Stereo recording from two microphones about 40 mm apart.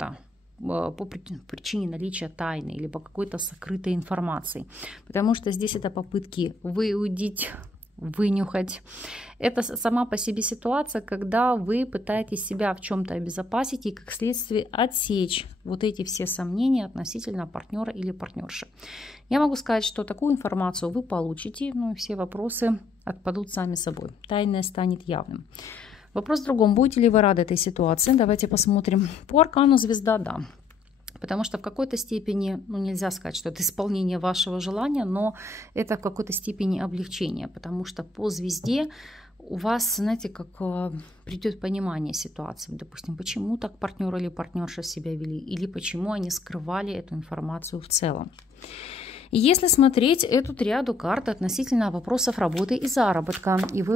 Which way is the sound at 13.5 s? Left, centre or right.
Centre.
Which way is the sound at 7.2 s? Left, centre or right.
Right.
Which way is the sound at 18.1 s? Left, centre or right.
Centre.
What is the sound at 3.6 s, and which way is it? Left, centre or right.
Speech, right.